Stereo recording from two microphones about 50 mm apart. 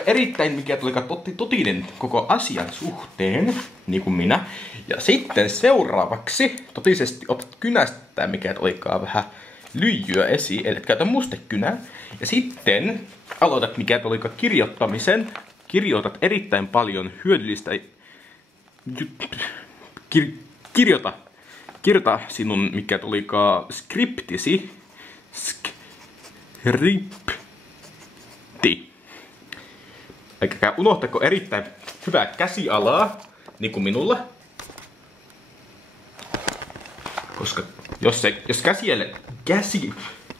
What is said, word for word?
Erittäin mikä tuli totti totinen koko asian suhteen, niin kuin minä. Ja sitten seuraavaksi totisesti otat kynästä, mikä olikaan vähän lyijyä esiin, eli käytä mustekynää. Ja sitten aloitat mikä olikaan kirjoittamisen. Kirjoitat erittäin paljon hyödyllistä... Kir... Kirjoita. Kirjoita sinun mikä olikaan skriptisi. Skripti. Eikä unohtako erittäin hyvää käsialaa, niin kuin minulla. Koska jos, se, jos käsiele, käsi,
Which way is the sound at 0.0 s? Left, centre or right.
Centre.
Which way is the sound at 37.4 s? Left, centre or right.
Left.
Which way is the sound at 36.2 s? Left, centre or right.
Centre.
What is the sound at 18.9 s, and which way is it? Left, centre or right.
A man's voice, left.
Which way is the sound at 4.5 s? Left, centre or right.
Left.